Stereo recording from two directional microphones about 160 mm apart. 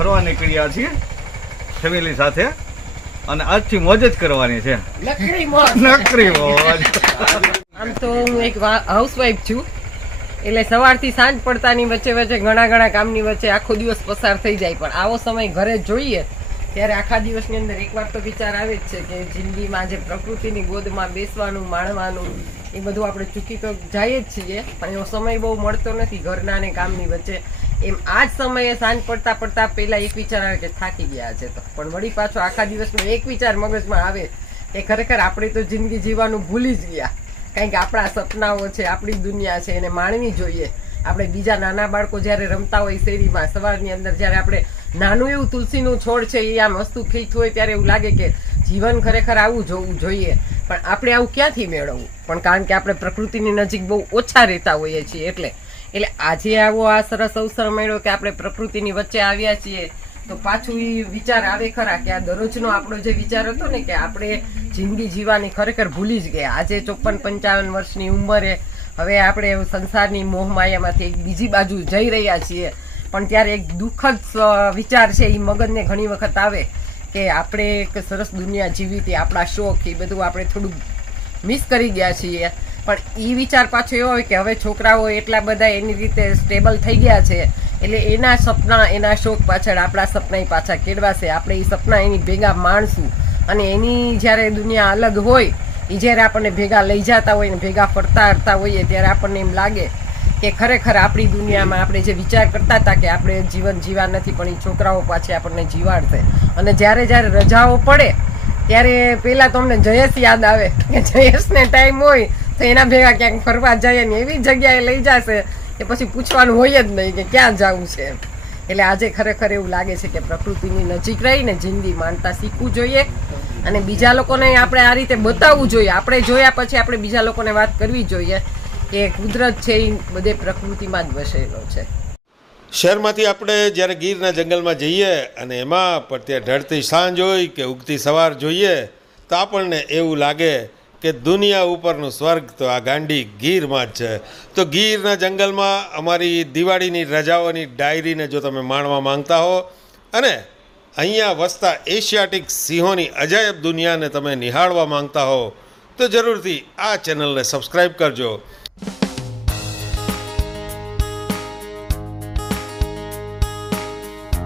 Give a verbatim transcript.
ફરવા નીકળ્યા છીએ ફેમિલી સાથે અને આજથી મોજ જ કરવાની છે. નકરી મોજ નકરી મોજ. આમ તો હું એક હાઉસવાઈફ છું એટલે સવારથી સાંજ પડતાની વચ્ચે વચ્ચે ઘણા ઘણા કામની વચ્ચે આખો દિવસ પસાર થઈ જાય, પણ આવો સમય ઘરે જોઈએ ત્યારે આખા દિવસની અંદર એક વાર તો વિચાર આવે જ છે કે જિંદગીમાં જે પ્રકૃતિની ગોદમાં બેસવાનું માણવાનું એ બધું આપણે ચૂકી તો જાય જ છીએ, પણ એવો સમય બહુ મળતો નથી ઘરના ને કામની વચ્ચે. એમ આ જ સમયે સાંજ પડતા પડતા પહેલા એક વિચાર આવે કે થાકી ગયા છે, તો પણ વળી પાછો આખા દિવસનો એક વિચાર મગજમાં આવે કે ખરેખર આપણે તો જિંદગી જીવવાનું ભૂલી જ ગયા, કારણ કે આપણા સપનાઓ છે, આપણી દુનિયા છે એને માણવી જોઈએ. આપણે બીજા નાના બાળકો જ્યારે રમતા હોય શેરીમાં સવારની અંદર, જ્યારે આપણે નાનું એવું તુલસીનું છોડ છે એ આમ વસ્તુ ખીલતું હોય ત્યારે એવું લાગે કે જીવન ખરેખર આવું જોવું જોઈએ, પણ આપણે આવું ક્યાંથી મેળવવું? પણ કારણ કે આપણે પ્રકૃતિની નજીક બહુ ઓછા રહેતા હોઈએ છીએ એટલે એટલે આજે આવો આ સરસ અવસર મળ્યો કે આપણે પ્રકૃતિની વચ્ચે આવ્યા છીએ તો પાછું એ વિચાર આવે ખરા કે આ દરરોજનો આપણો જે વિચાર હતો ને કે આપણે જિંદગી જીવવાની ખરેખર ભૂલી જ ગયા. આજે ચોપન પંચાવન વર્ષની ઉંમરે હવે આપણે સંસારની મોહમાયામાંથી એક બીજી બાજુ જઈ રહ્યા છીએ, પણ ત્યારે એક દુઃખદ વિચાર છે એ મગજને ઘણી વખત આવે કે આપણે એક સરસ દુનિયા જીવી હતી, આપણા શોખ એ બધું આપણે થોડું મિસ કરી ગયા છીએ. પણ એ વિચાર પાછો એવો હોય કે હવે છોકરાઓ એટલા બધા એની રીતે સ્ટેબલ થઈ ગયા છે એટલે એના સપના એના શોખ પાછળ આપણા સપના પાછા કેળવાશે, આપણે એ સપના એની ભેગા માણશું અને એની જ્યારે દુનિયા અલગ હોય એ જ્યારે આપણને ભેગા લઈ જતા હોય ને ભેગા ફરતા હરતા હોઈએ ત્યારે આપણને એમ લાગે કે ખરેખર આપણી દુનિયામાં આપણે જે વિચાર કરતા હતા કે આપણે જીવન જીવા નથી, પણ એ છોકરાઓ પાછી આપણને જીવાડશે. અને જ્યારે જ્યારે રજાઓ પડે ત્યારે પહેલાં તો અમને જયેશ યાદ આવે કે જયેશને ટાઈમ હોય તો એના ભેગા ક્યાંક ફરવા જઈએ ને એવી જગ્યાએ લઈ જશે કે પછી પૂછવાનું હોય જ નહીં કે ક્યાં જવું છે. એટલે આજે ખરેખર એવું લાગે છે કે પ્રકૃતિની નજીક રહીને જિંદગી માણતા શીખવું જોઈએ અને બીજા લોકોને આપણે આ રીતે બતાવવું જોઈએ. આપણે જોયા પછી આપણે બીજા લોકોને વાત કરવી જોઈએ કે કુદરત છે એ બધે પ્રકૃતિમાં જ વસેલો છે. શહેરમાંથી આપણે જ્યારે ગીરના જંગલમાં જઈએ અને એમાં પણ ત્યાં ઢળતી સાંજ હોય કે ઉગતી સવાર જોઈએ તો આપણને એવું લાગે કે દુનિયા ઉપરનું સ્વર્ગ તો આ ગાંડી ગીરમાં જ છે. તો ગીરના જંગલમાં અમારી દિવાળીની રજાઓની ડાયરીને જો તમે માણવા માંગતા હો અને અહીંયા વસતા એશિયાટિક સિંહોની અજાયબ દુનિયાને તમે નિહાળવા માંગતા હો તો જરૂરથી આ ચેનલને સબસ્ક્રાઈબ કરજો.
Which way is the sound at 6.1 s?
15° left (ahead or behind).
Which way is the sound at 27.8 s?
10° left (ahead or behind).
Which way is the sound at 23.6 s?
10° left (ahead or behind).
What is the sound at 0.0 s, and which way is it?
Speech, 15° left (ahead or behind).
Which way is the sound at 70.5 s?
15° left (ahead or behind).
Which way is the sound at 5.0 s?
50° left (ahead or behind).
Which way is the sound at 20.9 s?
10° left (ahead or behind).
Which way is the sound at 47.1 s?
20° left (ahead or behind).